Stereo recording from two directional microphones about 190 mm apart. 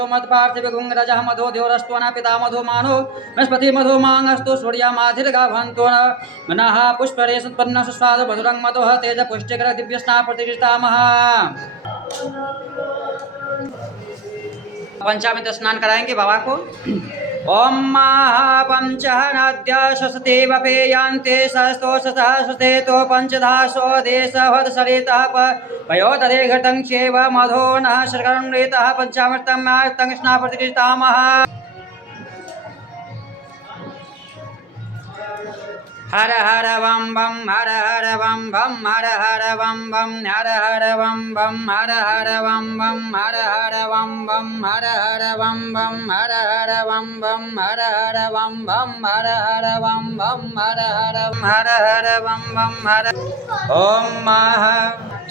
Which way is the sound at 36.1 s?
10° right (ahead or behind).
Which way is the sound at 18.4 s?
10° right (ahead or behind).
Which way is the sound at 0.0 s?
25° right (ahead or behind).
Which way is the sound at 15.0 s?
5° right (ahead or behind).